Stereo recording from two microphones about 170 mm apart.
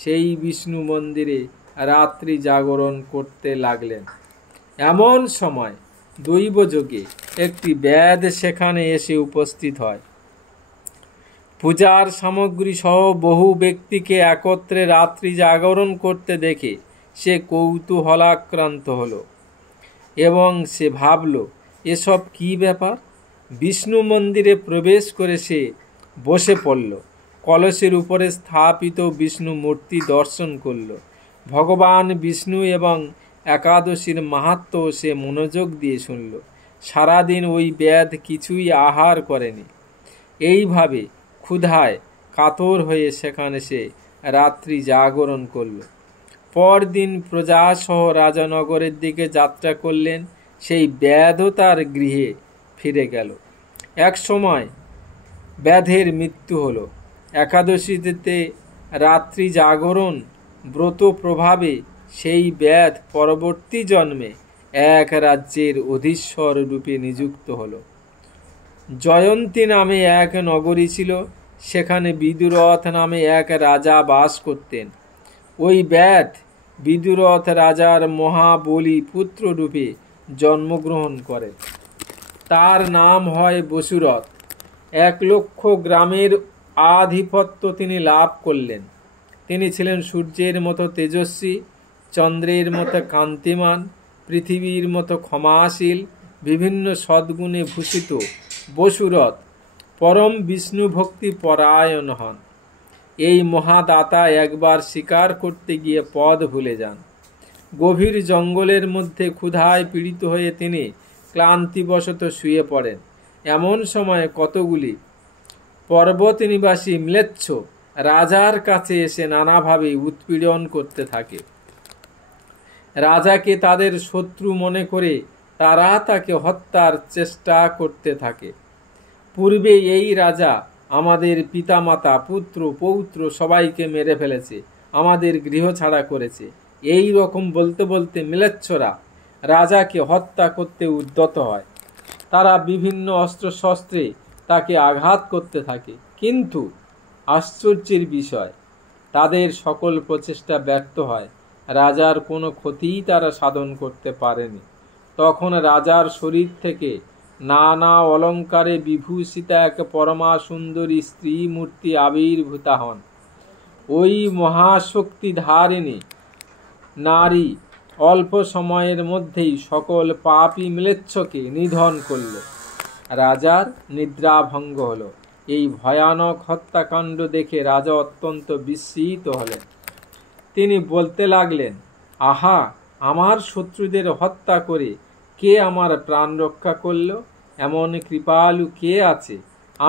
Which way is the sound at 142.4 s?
35° left (ahead or behind).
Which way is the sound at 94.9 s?
50° left (ahead or behind).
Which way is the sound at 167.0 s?
40° left (ahead or behind).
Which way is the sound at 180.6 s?
40° left (ahead or behind).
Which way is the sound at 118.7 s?
50° left (ahead or behind).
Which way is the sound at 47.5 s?
55° left (ahead or behind).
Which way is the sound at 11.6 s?
55° left (ahead or behind).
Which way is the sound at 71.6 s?
55° left (ahead or behind).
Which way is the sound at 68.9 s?
55° left (ahead or behind).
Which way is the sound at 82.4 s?
55° left (ahead or behind).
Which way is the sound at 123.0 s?
50° left (ahead or behind).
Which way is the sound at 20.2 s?
50° left (ahead or behind).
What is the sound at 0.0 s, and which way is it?
A man's voice, 55° left (ahead or behind).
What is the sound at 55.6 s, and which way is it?
A man's voice, 55° left (ahead or behind).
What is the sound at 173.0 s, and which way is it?
Speech, 40° left (ahead or behind).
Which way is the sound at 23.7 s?
50° left (ahead or behind).